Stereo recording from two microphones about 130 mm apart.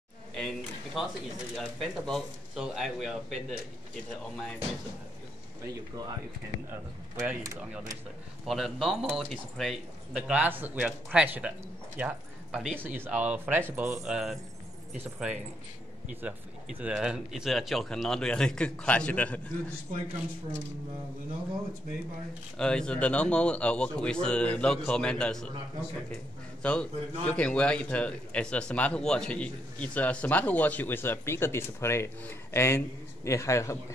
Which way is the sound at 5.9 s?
30° right (ahead or behind).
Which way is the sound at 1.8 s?
Centre (ahead or behind).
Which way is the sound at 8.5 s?
Centre (ahead or behind).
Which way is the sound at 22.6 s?
5° left (ahead or behind).